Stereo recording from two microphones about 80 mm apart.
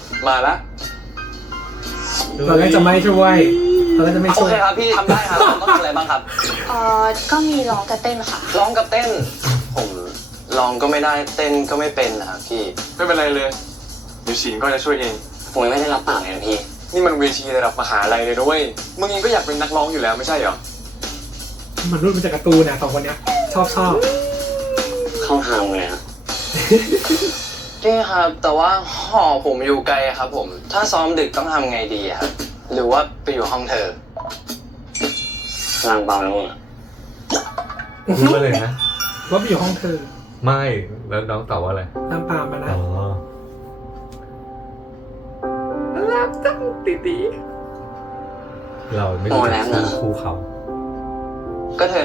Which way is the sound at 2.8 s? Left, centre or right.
Right.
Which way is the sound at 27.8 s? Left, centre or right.
Centre.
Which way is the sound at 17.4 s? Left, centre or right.
Centre.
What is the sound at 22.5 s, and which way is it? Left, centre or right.
Speech, right.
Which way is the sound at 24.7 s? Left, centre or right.
Centre.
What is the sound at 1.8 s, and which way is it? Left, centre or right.
Music, left.